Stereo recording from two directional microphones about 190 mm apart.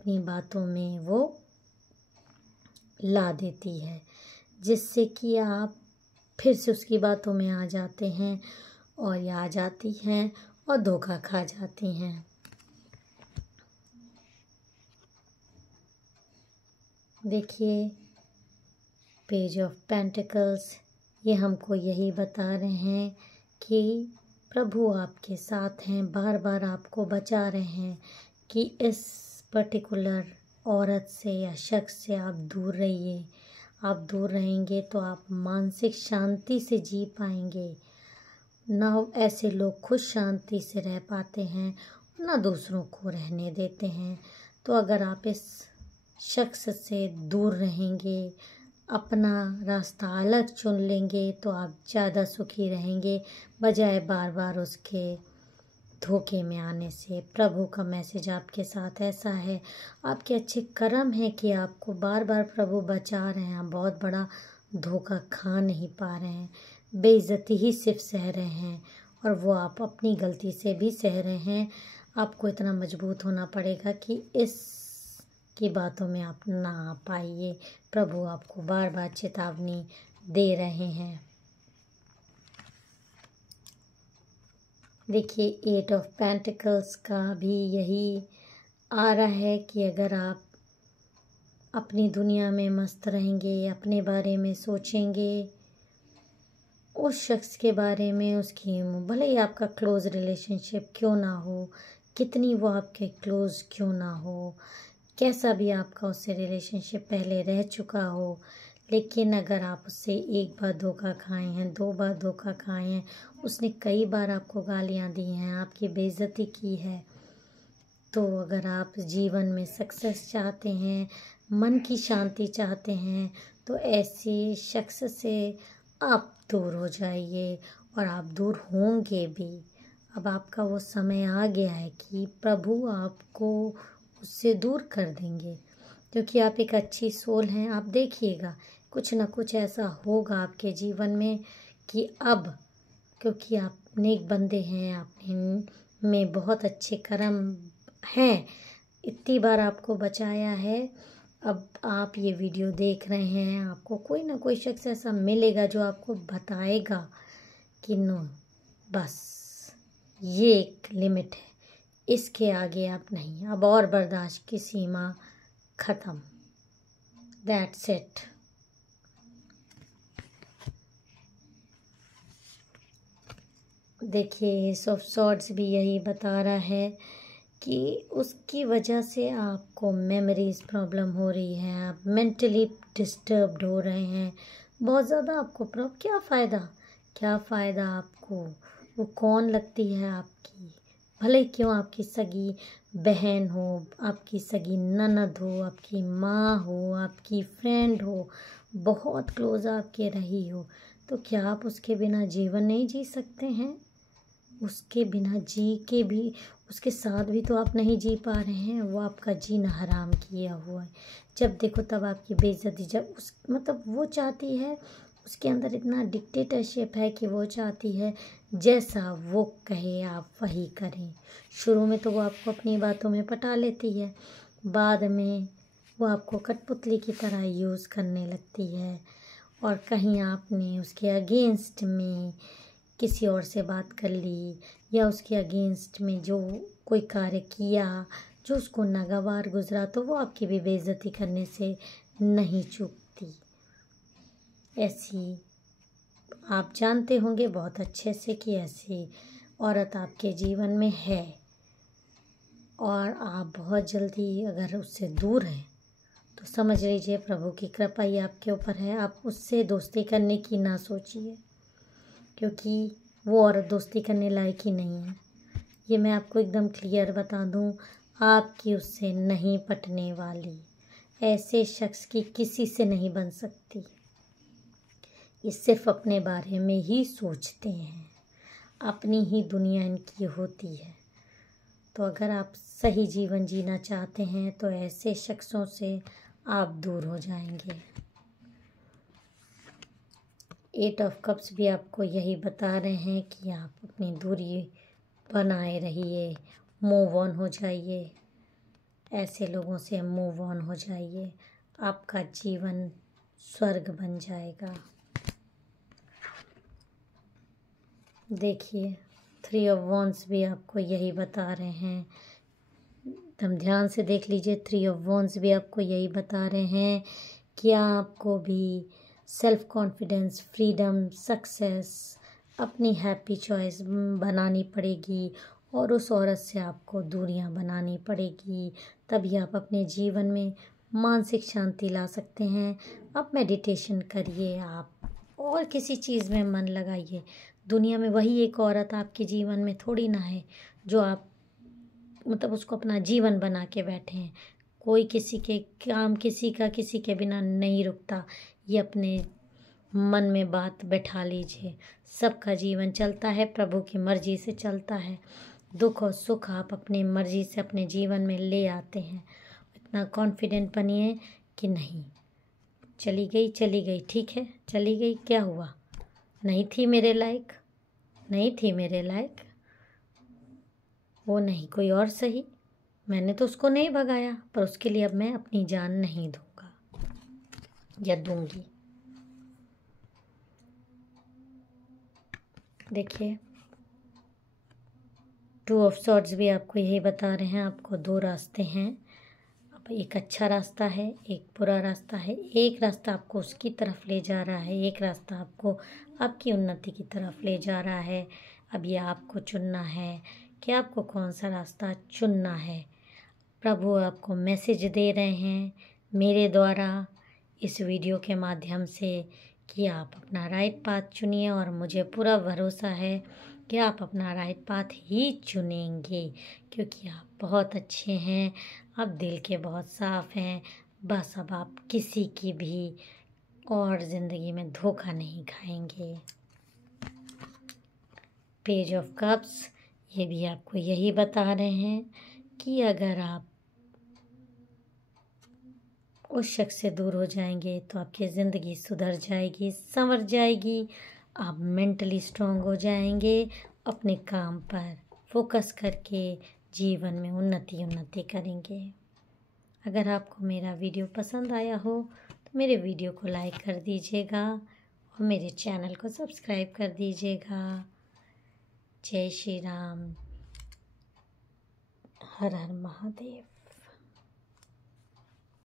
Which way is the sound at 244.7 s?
15° right (ahead or behind).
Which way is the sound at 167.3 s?
15° right (ahead or behind).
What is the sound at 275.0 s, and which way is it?
A woman's voice, 15° right (ahead or behind).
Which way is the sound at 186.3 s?
20° right (ahead or behind).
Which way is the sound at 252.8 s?
20° right (ahead or behind).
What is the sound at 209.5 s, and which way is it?
A woman's voice, 20° right (ahead or behind).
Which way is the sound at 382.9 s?
10° right (ahead or behind).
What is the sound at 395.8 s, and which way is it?
Speech, 10° right (ahead or behind).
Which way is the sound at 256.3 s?
15° right (ahead or behind).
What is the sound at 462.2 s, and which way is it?
A woman's voice, 5° left (ahead or behind).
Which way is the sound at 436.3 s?
10° right (ahead or behind).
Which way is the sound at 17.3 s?
15° right (ahead or behind).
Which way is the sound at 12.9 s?
25° left (ahead or behind).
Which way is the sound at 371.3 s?
10° right (ahead or behind).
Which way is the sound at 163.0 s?
15° right (ahead or behind).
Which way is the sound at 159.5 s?
15° right (ahead or behind).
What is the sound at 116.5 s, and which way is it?
Speech, 15° right (ahead or behind).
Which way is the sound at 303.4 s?
15° right (ahead or behind).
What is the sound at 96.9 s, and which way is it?
A woman's voice, 20° right (ahead or behind).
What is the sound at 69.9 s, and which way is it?
A woman's voice, 20° right (ahead or behind).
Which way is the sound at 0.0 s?
20° right (ahead or behind).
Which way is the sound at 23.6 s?
15° right (ahead or behind).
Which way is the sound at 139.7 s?
15° right (ahead or behind).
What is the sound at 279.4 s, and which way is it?
A woman's voice, 20° right (ahead or behind).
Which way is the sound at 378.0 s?
5° right (ahead or behind).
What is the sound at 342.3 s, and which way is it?
A woman's voice, 10° right (ahead or behind).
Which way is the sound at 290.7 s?
15° right (ahead or behind).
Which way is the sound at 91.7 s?
20° right (ahead or behind).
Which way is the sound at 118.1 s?
15° right (ahead or behind).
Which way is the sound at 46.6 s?
20° right (ahead or behind).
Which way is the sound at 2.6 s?
15° right (ahead or behind).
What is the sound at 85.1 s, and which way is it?
A woman's voice, 15° right (ahead or behind).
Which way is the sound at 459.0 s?
5° right (ahead or behind).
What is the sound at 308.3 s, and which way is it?
A woman's voice, 15° right (ahead or behind).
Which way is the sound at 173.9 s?
15° right (ahead or behind).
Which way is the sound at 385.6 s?
10° right (ahead or behind).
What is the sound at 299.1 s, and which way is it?
A woman's voice, 15° right (ahead or behind).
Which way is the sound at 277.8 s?
15° right (ahead or behind).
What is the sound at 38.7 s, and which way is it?
A woman's voice, 20° right (ahead or behind).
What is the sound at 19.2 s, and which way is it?
A woman's voice, 20° right (ahead or behind).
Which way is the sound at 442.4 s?
10° right (ahead or behind).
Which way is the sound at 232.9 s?
20° right (ahead or behind).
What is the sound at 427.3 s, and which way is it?
Speech, centre (ahead or behind).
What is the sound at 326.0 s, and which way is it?
A woman's voice, 20° right (ahead or behind).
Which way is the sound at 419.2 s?
5° right (ahead or behind).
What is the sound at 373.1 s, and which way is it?
Speech, 10° right (ahead or behind).